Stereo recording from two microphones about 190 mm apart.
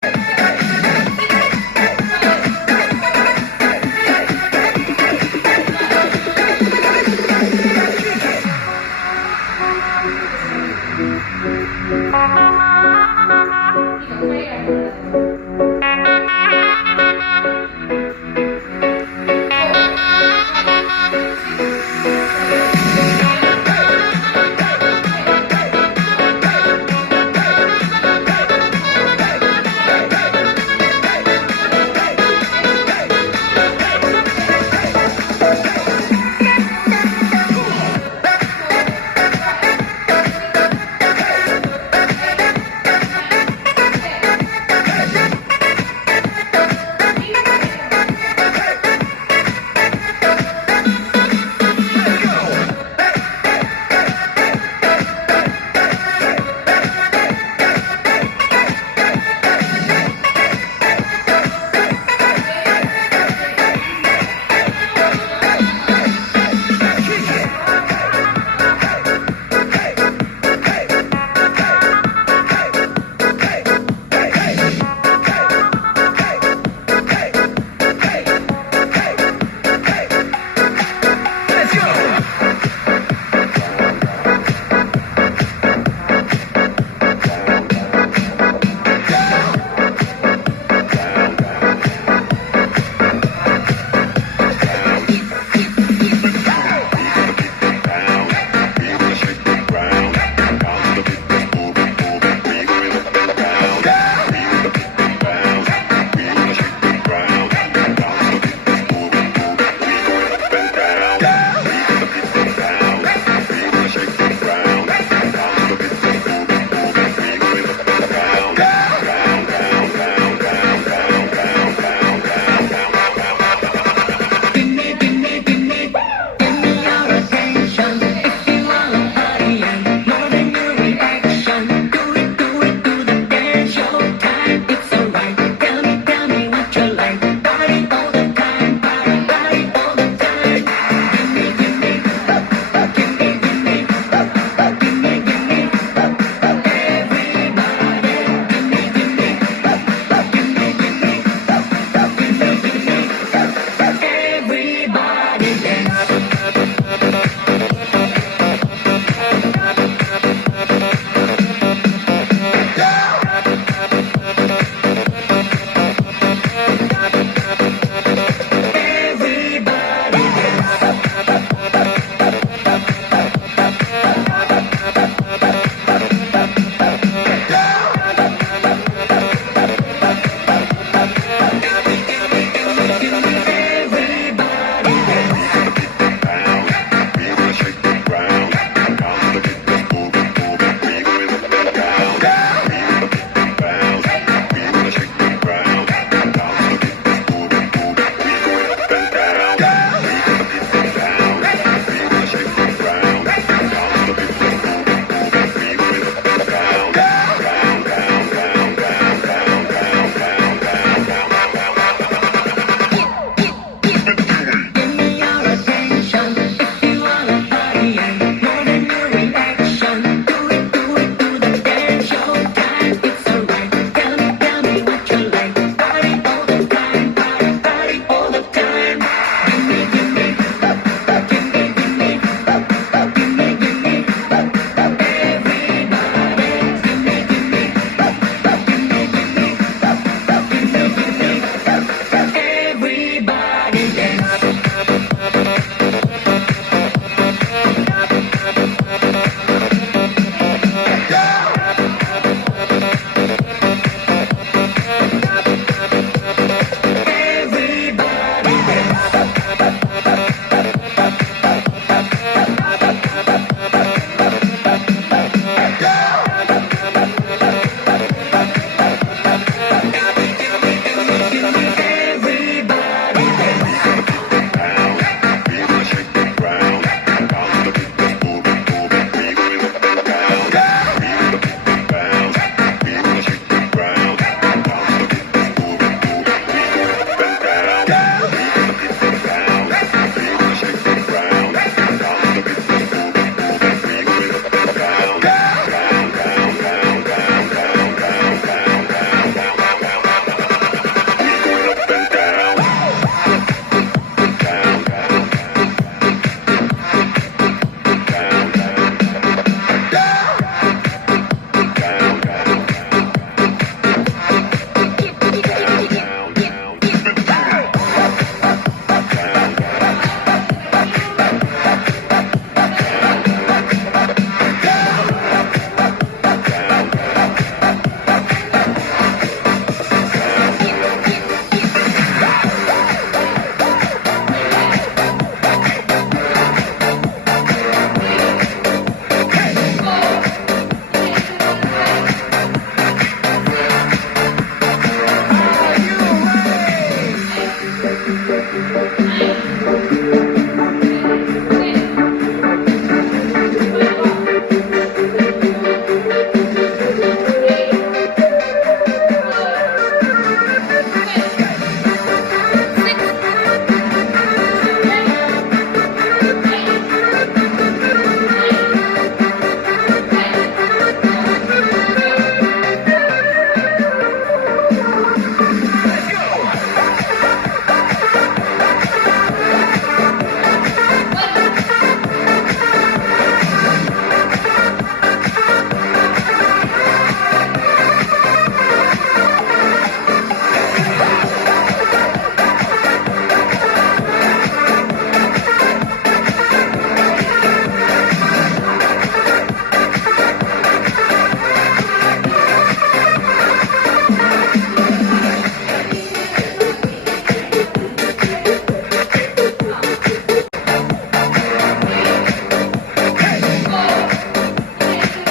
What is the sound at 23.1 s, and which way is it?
Music, 60° left (ahead or behind).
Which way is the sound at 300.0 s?
60° left (ahead or behind).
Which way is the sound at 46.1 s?
60° left (ahead or behind).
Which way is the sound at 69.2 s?
65° left (ahead or behind).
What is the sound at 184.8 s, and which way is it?
Music, 60° left (ahead or behind).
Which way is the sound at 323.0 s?
60° left (ahead or behind).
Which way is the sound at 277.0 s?
60° left (ahead or behind).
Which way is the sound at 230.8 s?
60° left (ahead or behind).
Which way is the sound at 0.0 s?
60° left (ahead or behind).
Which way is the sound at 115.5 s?
60° left (ahead or behind).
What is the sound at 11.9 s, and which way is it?
Music, 60° left (ahead or behind).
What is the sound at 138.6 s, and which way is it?
Music, 60° left (ahead or behind).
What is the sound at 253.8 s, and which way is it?
Music, 65° left (ahead or behind).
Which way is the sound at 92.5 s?
60° left (ahead or behind).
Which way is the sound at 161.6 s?
65° left (ahead or behind).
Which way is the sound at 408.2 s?
60° left (ahead or behind).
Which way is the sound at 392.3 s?
60° left (ahead or behind).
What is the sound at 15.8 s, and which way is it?
Music, 60° left (ahead or behind).